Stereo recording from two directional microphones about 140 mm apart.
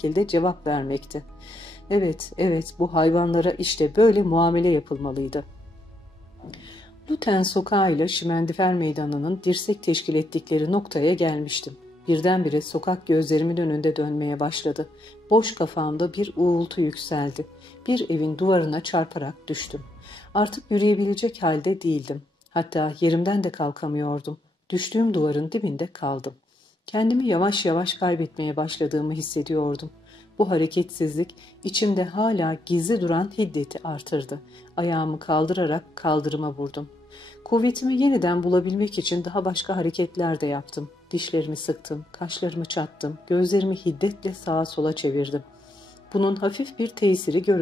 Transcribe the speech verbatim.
şekilde cevap vermekti. Evet, evet, bu hayvanlara işte böyle muamele yapılmalıydı. Lüten sokağıyla Şimendifer Meydanı'nın dirsek teşkil ettikleri noktaya gelmiştim. Birdenbire sokak gözlerimin önünde dönmeye başladı. Boş kafamda bir uğultu yükseldi. Bir evin duvarına çarparak düştüm. Artık yürüyebilecek halde değildim. Hatta yerimden de kalkamıyordum. Düştüğüm duvarın dibinde kaldım. Kendimi yavaş yavaş kaybetmeye başladığımı hissediyordum. Bu hareketsizlik içimde hala gizli duran hiddeti artırdı. Ayağımı kaldırarak kaldırıma vurdum. Kuvvetimi yeniden bulabilmek için daha başka hareketler de yaptım. Dişlerimi sıktım, kaşlarımı çattım, gözlerimi hiddetle sağa sola çevirdim. Bunun hafif bir tesiri görüldü.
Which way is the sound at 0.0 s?
35° left (ahead or behind).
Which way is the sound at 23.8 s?
35° left (ahead or behind).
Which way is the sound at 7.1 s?
35° left (ahead or behind).